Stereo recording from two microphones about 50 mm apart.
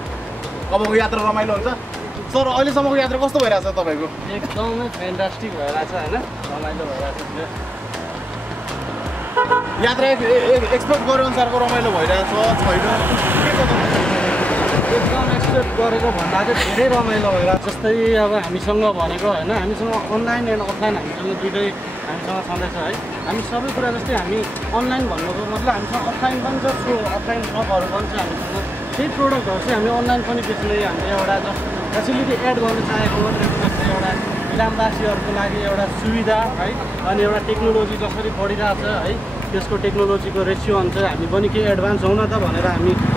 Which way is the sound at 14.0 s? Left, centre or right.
Centre.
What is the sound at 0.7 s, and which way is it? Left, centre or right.
Speech, centre.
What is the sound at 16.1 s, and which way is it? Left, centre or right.
Speech, left.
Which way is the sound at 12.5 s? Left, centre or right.
Right.